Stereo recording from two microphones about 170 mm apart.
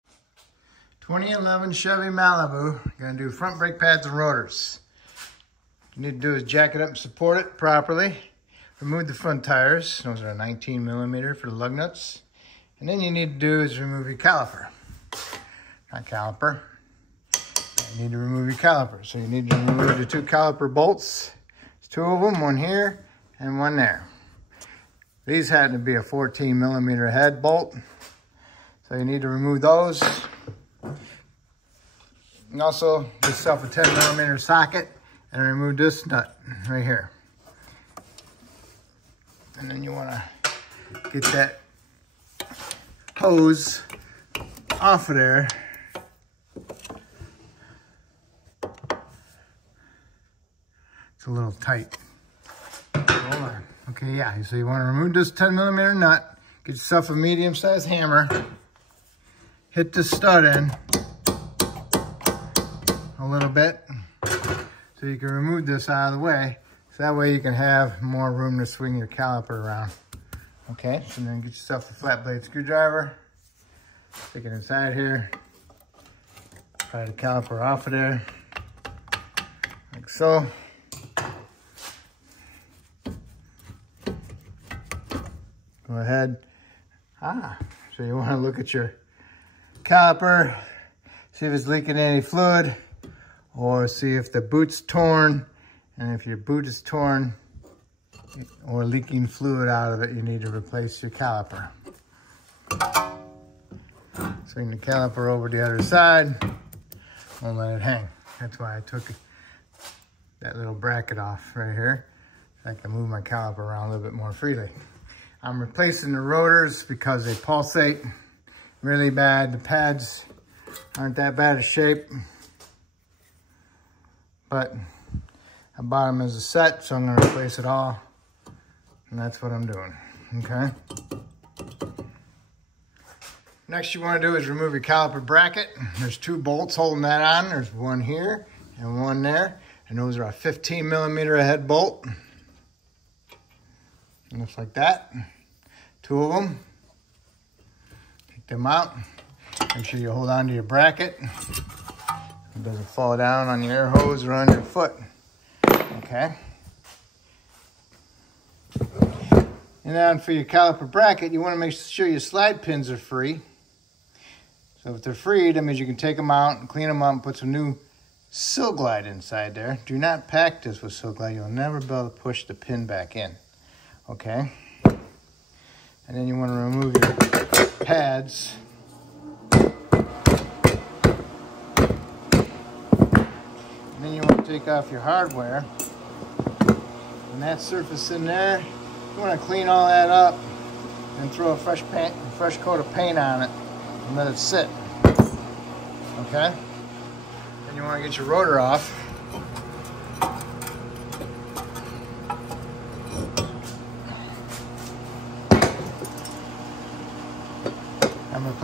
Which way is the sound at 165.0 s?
Centre (ahead or behind).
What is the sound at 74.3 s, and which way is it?
Speech, 25° right (ahead or behind).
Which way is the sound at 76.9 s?
30° right (ahead or behind).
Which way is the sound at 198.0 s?
Centre (ahead or behind).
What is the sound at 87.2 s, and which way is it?
Speech, 15° right (ahead or behind).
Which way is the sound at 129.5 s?
20° right (ahead or behind).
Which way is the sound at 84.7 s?
5° right (ahead or behind).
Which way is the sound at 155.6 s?
5° right (ahead or behind).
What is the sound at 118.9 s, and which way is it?
Speech, 20° left (ahead or behind).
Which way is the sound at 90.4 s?
15° left (ahead or behind).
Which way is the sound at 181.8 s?
5° right (ahead or behind).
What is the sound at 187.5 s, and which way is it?
Speech, 5° right (ahead or behind).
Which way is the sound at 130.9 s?
Centre (ahead or behind).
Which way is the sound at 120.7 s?
5° right (ahead or behind).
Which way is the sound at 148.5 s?
5° right (ahead or behind).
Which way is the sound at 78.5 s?
Centre (ahead or behind).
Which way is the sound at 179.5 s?
5° right (ahead or behind).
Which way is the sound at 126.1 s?
20° left (ahead or behind).